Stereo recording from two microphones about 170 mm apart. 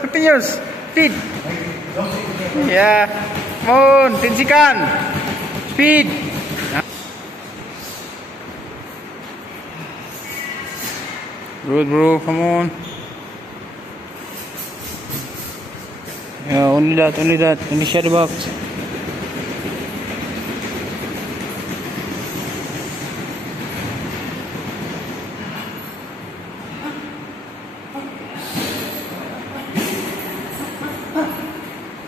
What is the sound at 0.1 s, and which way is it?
A man's voice, 10° right (ahead or behind).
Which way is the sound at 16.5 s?
20° right (ahead or behind).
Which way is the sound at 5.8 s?
10° right (ahead or behind).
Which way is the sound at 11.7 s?
5° right (ahead or behind).